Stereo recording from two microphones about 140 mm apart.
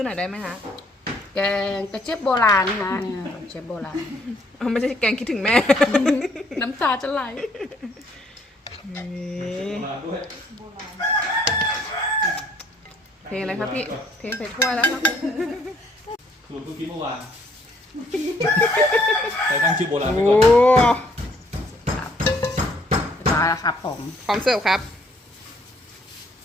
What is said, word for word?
หน่อยได้ไหมคะแกงกระเจี๊ยบโบราณนะคะเนี่ยกระเจี๊ยบโบราณไม่ใช่แกงคิดถึงแม่น้ำตาจะไหลเทอะไรครับพี่เทใส่ถ้วยแล้วครับสูตรเมื่อกี้เมื่อวานใส่ตั้งชื่อโบราณไปก่อนตายแล้วครับผมพร้อมเสิร์ฟครับ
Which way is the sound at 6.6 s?
15° left (ahead or behind).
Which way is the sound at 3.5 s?
5° left (ahead or behind).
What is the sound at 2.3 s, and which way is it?
A woman's voice, 25° left (ahead or behind).